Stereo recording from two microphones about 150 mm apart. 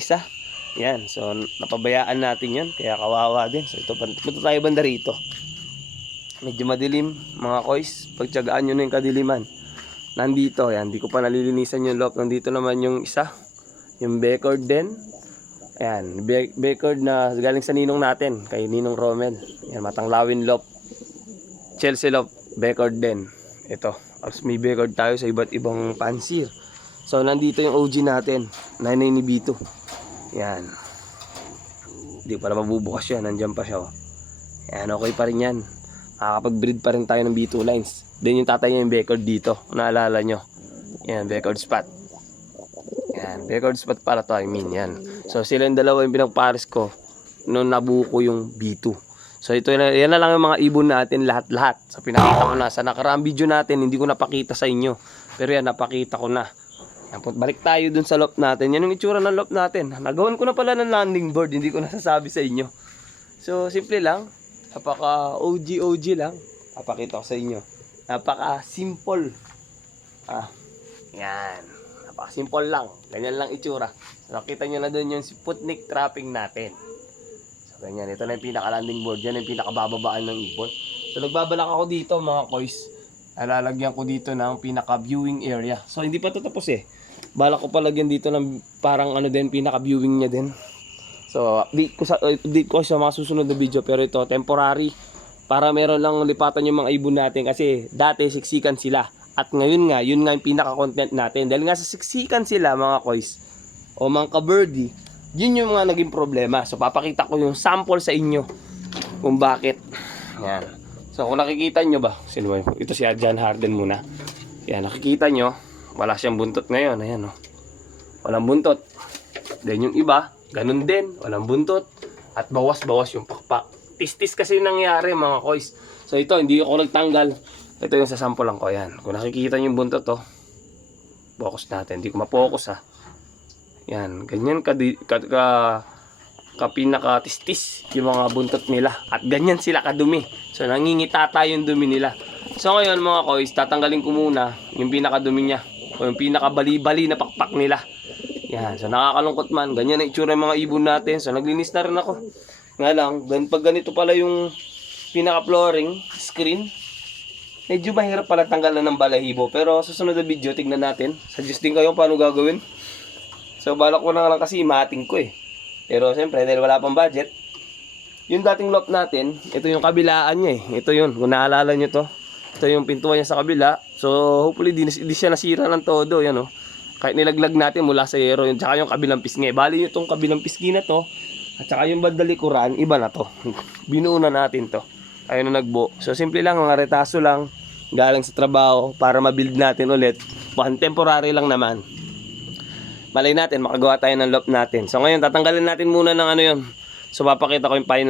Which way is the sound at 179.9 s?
45° right (ahead or behind).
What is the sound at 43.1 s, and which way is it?
Speech, 15° left (ahead or behind).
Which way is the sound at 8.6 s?
15° right (ahead or behind).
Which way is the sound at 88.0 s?
45° right (ahead or behind).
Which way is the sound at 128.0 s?
15° right (ahead or behind).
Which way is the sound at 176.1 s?
20° left (ahead or behind).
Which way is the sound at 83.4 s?
30° right (ahead or behind).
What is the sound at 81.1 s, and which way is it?
Speech, 30° right (ahead or behind).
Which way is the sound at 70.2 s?
20° right (ahead or behind).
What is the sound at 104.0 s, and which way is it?
A man's voice, 35° right (ahead or behind).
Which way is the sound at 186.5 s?
20° right (ahead or behind).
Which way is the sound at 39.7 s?
10° left (ahead or behind).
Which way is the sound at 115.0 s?
20° right (ahead or behind).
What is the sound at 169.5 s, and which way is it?
A man's voice, 35° left (ahead or behind).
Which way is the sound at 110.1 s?
10° left (ahead or behind).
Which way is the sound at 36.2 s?
25° right (ahead or behind).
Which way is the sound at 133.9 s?
5° right (ahead or behind).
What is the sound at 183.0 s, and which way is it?
Speech, centre (ahead or behind).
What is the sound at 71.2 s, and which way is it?
Speech, 10° right (ahead or behind).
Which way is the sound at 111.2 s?
Centre (ahead or behind).